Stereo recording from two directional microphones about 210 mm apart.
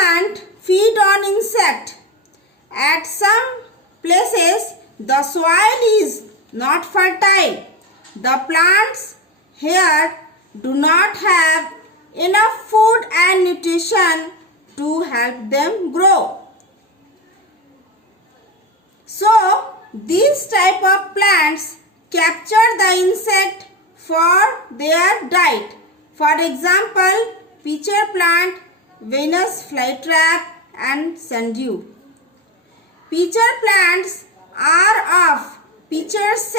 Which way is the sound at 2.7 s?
55° left (ahead or behind).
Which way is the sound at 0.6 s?
50° left (ahead or behind).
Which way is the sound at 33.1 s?
50° left (ahead or behind).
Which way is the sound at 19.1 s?
50° left (ahead or behind).